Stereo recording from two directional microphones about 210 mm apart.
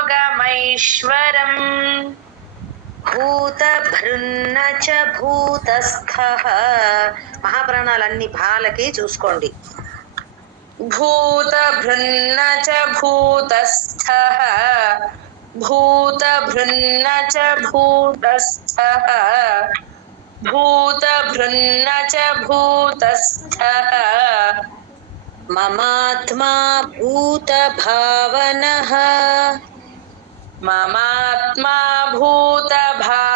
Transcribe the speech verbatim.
योगमैश्वरम् భూతభృన్న చ భూతస్థః మహాప్రాణాలన్నీ భాలకి చూసుకోండి. భూతభృన్న చ భూతస్థః భూతభృన్న చ భూతస్థః భూతభృన్న చ భూతస్థః మమాత్మా భూతభావనః మమాత్మా భూతభా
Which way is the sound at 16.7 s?
50° right (ahead or behind).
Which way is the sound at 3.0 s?
45° right (ahead or behind).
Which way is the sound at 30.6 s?
45° right (ahead or behind).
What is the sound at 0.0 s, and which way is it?
Male singing, 40° right (ahead or behind).